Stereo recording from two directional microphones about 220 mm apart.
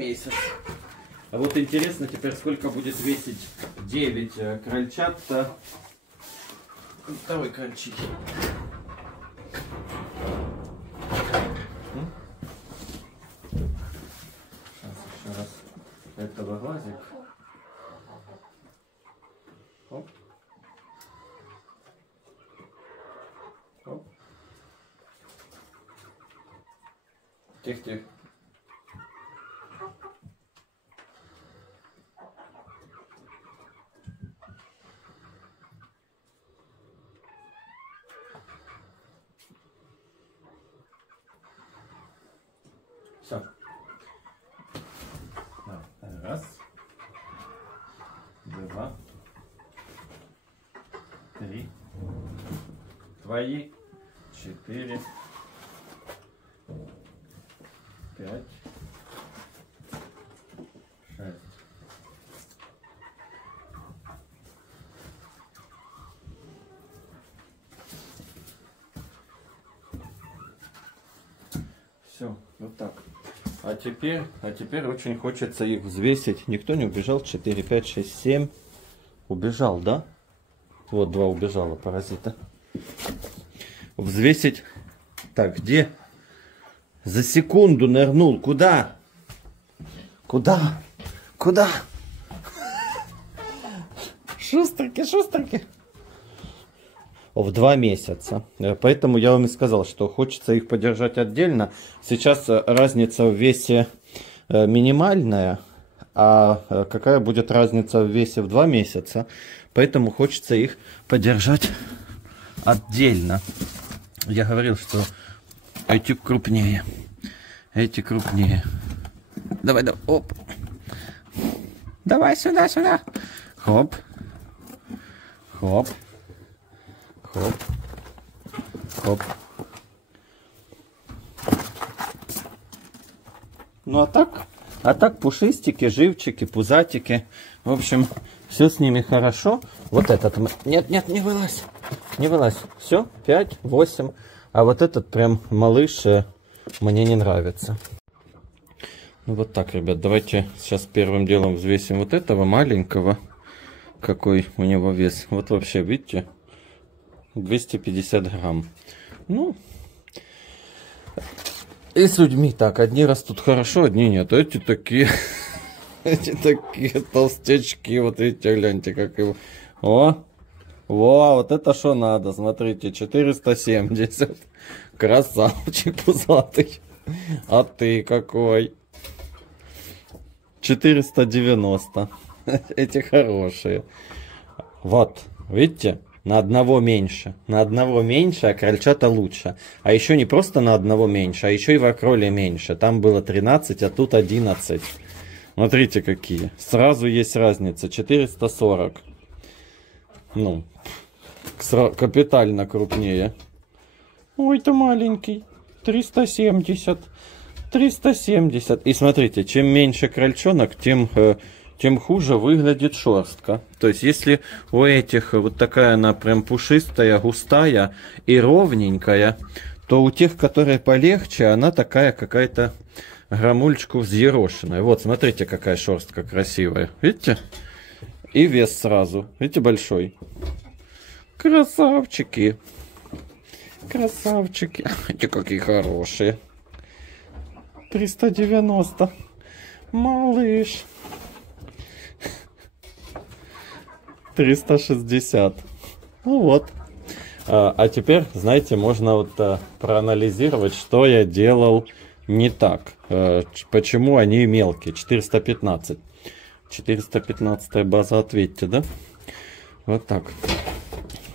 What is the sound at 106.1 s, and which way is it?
Speech, 35° right (ahead or behind).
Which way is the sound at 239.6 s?
40° right (ahead or behind).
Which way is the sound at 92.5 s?
15° right (ahead or behind).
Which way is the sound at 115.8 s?
45° right (ahead or behind).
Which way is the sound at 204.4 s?
40° right (ahead or behind).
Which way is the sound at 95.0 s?
30° right (ahead or behind).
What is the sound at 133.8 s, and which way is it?
Speech, 45° right (ahead or behind).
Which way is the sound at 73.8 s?
25° right (ahead or behind).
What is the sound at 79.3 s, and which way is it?
Speech, 20° right (ahead or behind).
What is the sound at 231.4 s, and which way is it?
Speech, 45° right (ahead or behind).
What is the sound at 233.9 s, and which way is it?
Speech, 40° right (ahead or behind).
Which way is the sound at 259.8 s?
45° right (ahead or behind).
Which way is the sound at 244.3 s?
45° right (ahead or behind).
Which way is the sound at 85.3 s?
45° right (ahead or behind).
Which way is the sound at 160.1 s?
35° right (ahead or behind).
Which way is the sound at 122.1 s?
65° right (ahead or behind).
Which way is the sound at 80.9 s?
30° right (ahead or behind).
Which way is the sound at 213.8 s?
45° right (ahead or behind).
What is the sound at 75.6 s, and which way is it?
Speech, 25° right (ahead or behind).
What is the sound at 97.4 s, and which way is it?
Speech, 30° right (ahead or behind).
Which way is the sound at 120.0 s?
40° right (ahead or behind).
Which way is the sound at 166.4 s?
40° right (ahead or behind).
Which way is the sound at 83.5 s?
40° right (ahead or behind).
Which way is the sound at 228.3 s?
45° right (ahead or behind).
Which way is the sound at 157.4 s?
35° right (ahead or behind).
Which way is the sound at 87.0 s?
40° right (ahead or behind).